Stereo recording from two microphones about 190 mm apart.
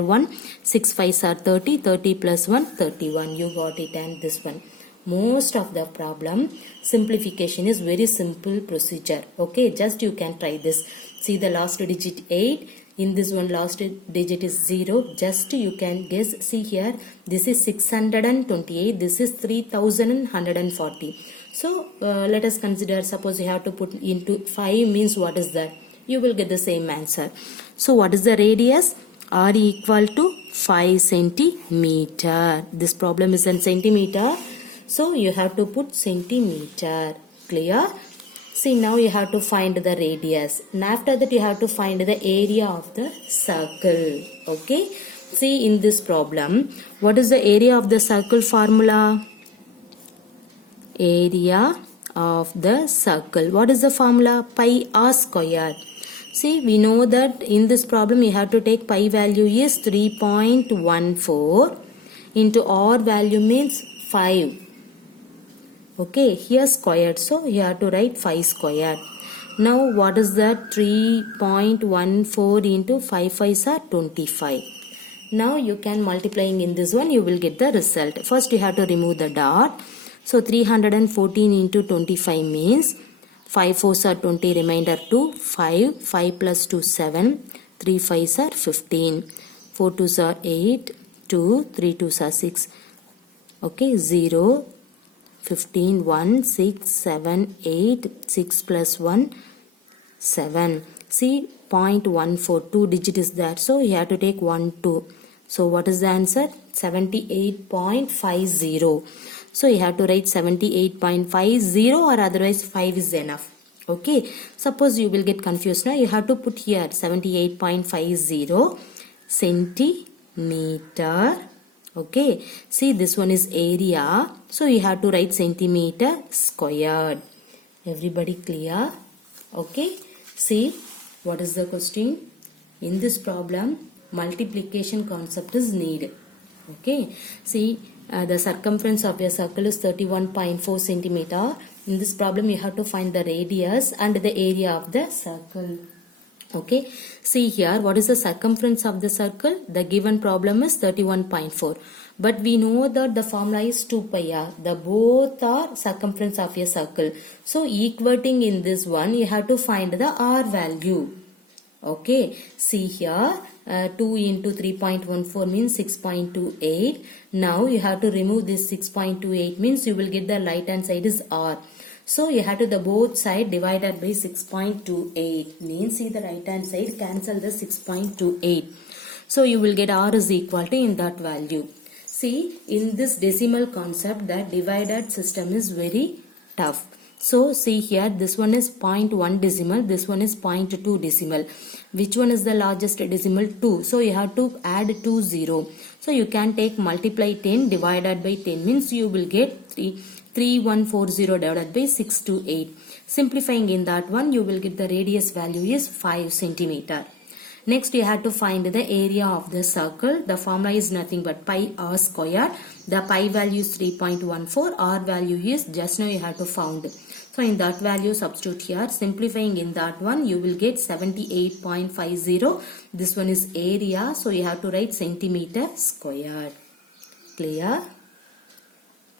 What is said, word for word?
one, six fives are thirty, thirty plus one, thirty-one. You got it, and this one. Most of the problem, simplification is very simple procedure. Okay, just you can try this. See the last digit eight. In this one last digit is zero. Just you can guess. See here, this is six hundred twenty-eight. This is three thousand one hundred forty. So uh, let us consider, suppose you have to put into five means what is that? You will get the same answer. So what is the radius? R equal to five centimeter. This problem is in centimeter. So you have to put centimeter. Clear? See, now you have to find the radius. And after that you have to find the area of the circle. Okay? See, in this problem, what is the area of the circle formula? Area of the circle. What is the formula? Pi r square. See, we know that in this problem you have to take pi value is three point one four into r value means five. Okay, here squared, so you have to write five squared. Now what is that? three point one four into five fives are twenty-five. Now you can multiplying in this one, you will get the result. First you have to remove the dot. So three hundred fourteen into twenty-five means five fours are twenty, remainder two, five, five plus two, seven, three fives are fifteen, four twos are eight, two, three twos are six, okay, zero, fifteen, one, six, seven, eight, six plus one, seven. See, zero point one four, two digit is there, so you have to take one, two. So what is the answer? seventy-eight point five zero. So you have to write seventy-eight point five zero or otherwise five is enough. Okay. Suppose you will get confused now. You have to put here seventy-eight point five zero centimeter. Okay. See, this one is area. So you have to write centimeter squared. Everybody clear? Okay. See, what is the question? In this problem, multiplication concept is needed. Okay. See, Uh, the circumference of a circle is thirty-one point four centimeter. In this problem, you have to find the radius and the area of the circle. Okay. See here, what is the circumference of the circle? The given problem is thirty-one point four. But we know that the formula is two pi r. The both are circumference of a circle. So equating in this one, you have to find the r value. Okay. See here. Uh, two into three point one four means six point two eight. Now you have to remove this six point two eight means you will get the right hand side is r. So you have to the both side divided by six point two eight means see the right hand side cancel the six point two eight. So you will get r is equal to in that value. See, in this decimal concept that divided system is very tough. So see here, this one is zero point one decimal, this one is zero point two decimal. Which one is the largest decimal? two. So you have to add two zero. So you can take multiply ten divided by ten means you will get three, three one four zero divided by six two eight. Simplifying in that one, you will get the radius value is five centimeter. Next you have to find the area of the circle. The formula is nothing but pi r square. The pi value is three point one four. R value is just now you have to found. So in that value substitute here. Simplifying in that one, you will get seventy-eight point five zero. This one is area. So you have to write centimeter squared. Clear?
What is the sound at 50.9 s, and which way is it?
A woman's voice, 60° left (ahead or behind).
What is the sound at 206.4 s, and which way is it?
A woman's voice, 50° left (ahead or behind).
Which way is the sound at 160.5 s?
50° left (ahead or behind).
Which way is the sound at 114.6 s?
55° left (ahead or behind).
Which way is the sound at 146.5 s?
50° left (ahead or behind).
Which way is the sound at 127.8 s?
40° left (ahead or behind).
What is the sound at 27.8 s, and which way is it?
A woman's voice, 65° left (ahead or behind).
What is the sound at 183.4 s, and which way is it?
A woman's voice, 50° left (ahead or behind).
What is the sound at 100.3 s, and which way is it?
A woman's voice, 60° left (ahead or behind).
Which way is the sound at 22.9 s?
45° left (ahead or behind).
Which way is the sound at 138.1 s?
55° left (ahead or behind).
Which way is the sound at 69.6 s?
55° left (ahead or behind).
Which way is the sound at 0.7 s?
60° left (ahead or behind).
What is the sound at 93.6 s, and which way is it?
A woman's voice, 60° left (ahead or behind).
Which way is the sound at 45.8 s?
45° left (ahead or behind).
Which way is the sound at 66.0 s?
50° left (ahead or behind).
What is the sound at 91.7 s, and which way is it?
A woman's voice, 60° left (ahead or behind).